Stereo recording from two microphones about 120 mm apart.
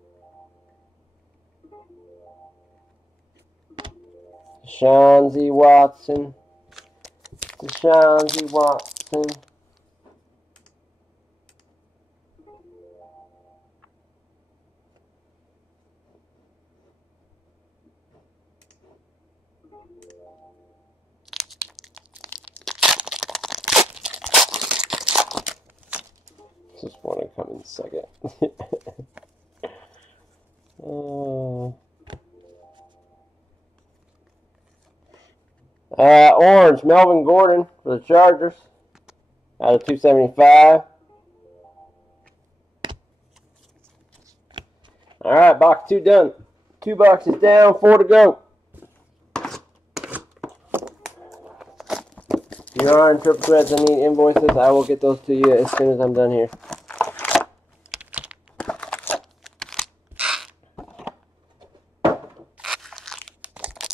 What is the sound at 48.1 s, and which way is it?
Speech, centre (ahead or behind).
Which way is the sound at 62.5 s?
5° right (ahead or behind).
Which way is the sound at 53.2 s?
15° left (ahead or behind).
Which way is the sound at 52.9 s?
30° left (ahead or behind).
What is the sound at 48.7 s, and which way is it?
Chop, 15° right (ahead or behind).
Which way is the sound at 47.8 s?
15° right (ahead or behind).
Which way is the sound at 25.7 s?
10° right (ahead or behind).